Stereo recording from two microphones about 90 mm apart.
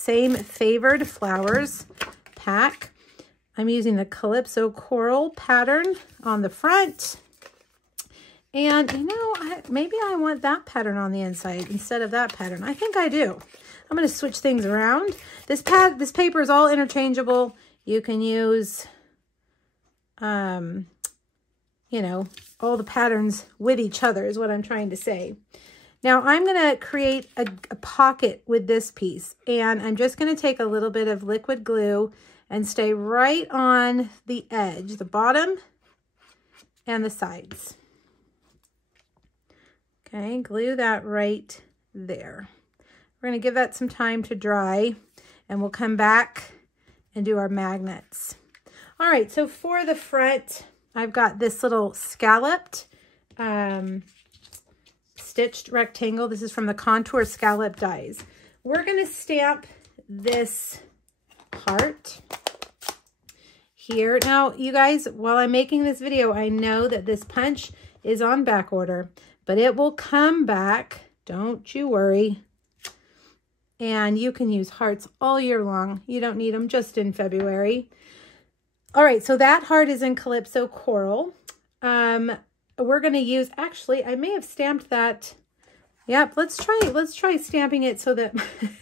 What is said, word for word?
Same Favored Flowers pack. I'm using the Calypso Coral pattern on the front. And, you know, I, maybe I want that pattern on the inside instead of that pattern. I think I do. I'm going to switch things around. This pad, this paper is all interchangeable. You can use, um, you know, all the patterns with each other is what I'm trying to say. Now I'm going to create a, a pocket with this piece, and I'm just going to take a little bit of liquid glue and stay right on the edge, the bottom and the sides. Okay, glue that right there. We're going to give that some time to dry, and we'll come back and do our magnets. All right, so for the front, I've got this little scalloped um, stitched rectangle. This is from the Contour Scallop Dies. We're going to stamp this part here. Now, you guys, while I'm making this video, I know that this punch is on back order, but it will come back. Don't you worry. And you can use hearts all year long. You don't need them just in February. All right, so that heart is in Calypso Coral. Um, we're going to use, actually, I may have stamped that. Yep, let's try, let's try stamping it so that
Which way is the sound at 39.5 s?
5° left (ahead or behind).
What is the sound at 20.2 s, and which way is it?
Speech, 35° left (ahead or behind).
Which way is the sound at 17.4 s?
50° left (ahead or behind).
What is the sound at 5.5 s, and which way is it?
Speech, 25° left (ahead or behind).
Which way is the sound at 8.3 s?
90° left.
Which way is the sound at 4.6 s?
5° left (ahead or behind).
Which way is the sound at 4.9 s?
30° left (ahead or behind).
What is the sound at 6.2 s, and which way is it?
Speech, 45° left (ahead or behind).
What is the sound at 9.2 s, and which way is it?
Speech, 25° left (ahead or behind).